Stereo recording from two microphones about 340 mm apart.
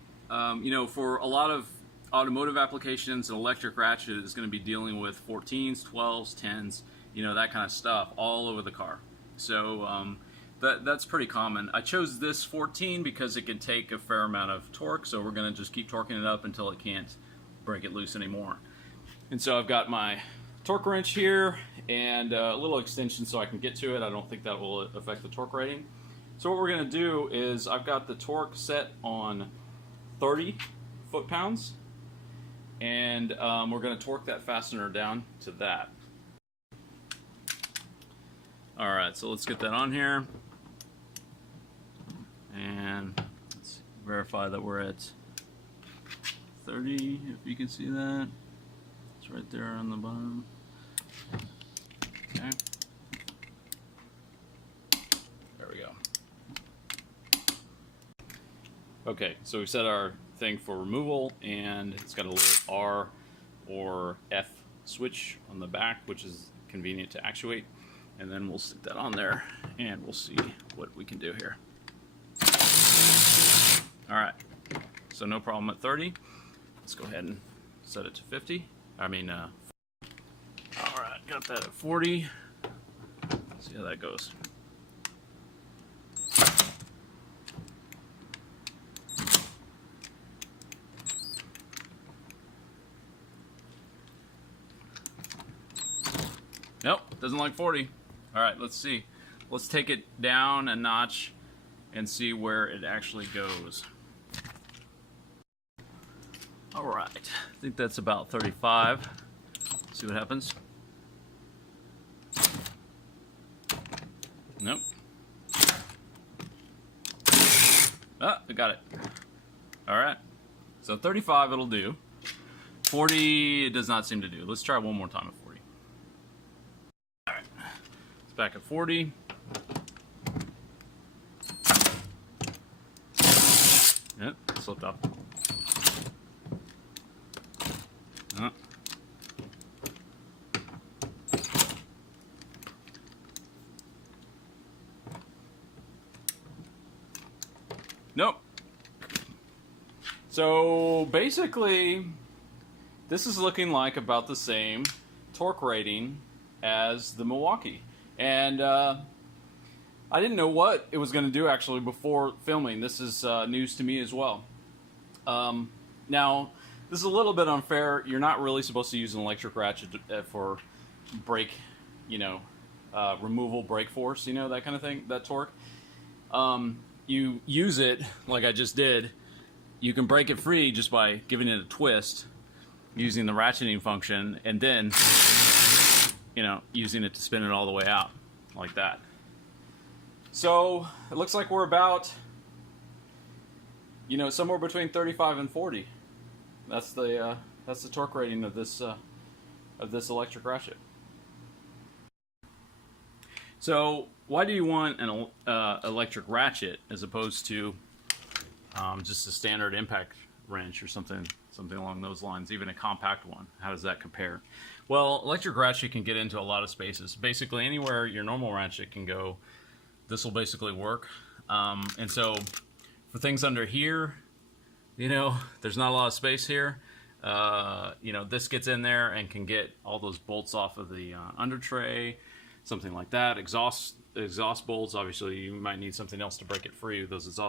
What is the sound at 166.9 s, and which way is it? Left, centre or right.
Speech, centre.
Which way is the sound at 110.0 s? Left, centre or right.
Centre.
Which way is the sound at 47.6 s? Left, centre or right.
Centre.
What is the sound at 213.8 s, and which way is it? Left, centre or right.
Speech, centre.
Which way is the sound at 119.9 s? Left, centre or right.
Centre.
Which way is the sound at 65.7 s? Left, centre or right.
Centre.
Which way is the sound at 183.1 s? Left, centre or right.
Centre.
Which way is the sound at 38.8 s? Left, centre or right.
Centre.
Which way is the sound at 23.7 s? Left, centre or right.
Centre.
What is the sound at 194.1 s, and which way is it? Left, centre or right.
Speech, centre.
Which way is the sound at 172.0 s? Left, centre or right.
Centre.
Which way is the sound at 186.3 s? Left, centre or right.
Centre.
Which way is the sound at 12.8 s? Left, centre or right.
Centre.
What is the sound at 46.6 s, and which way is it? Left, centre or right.
Speech, centre.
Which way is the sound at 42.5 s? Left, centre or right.
Centre.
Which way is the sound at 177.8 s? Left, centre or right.
Right.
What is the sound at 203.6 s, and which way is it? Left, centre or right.
Speech, centre.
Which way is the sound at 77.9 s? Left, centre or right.
Centre.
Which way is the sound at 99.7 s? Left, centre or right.
Centre.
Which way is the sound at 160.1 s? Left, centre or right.
Centre.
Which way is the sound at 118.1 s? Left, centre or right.
Centre.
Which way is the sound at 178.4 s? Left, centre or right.
Centre.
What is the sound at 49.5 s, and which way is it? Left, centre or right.
Speech, centre.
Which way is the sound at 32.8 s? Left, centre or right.
Centre.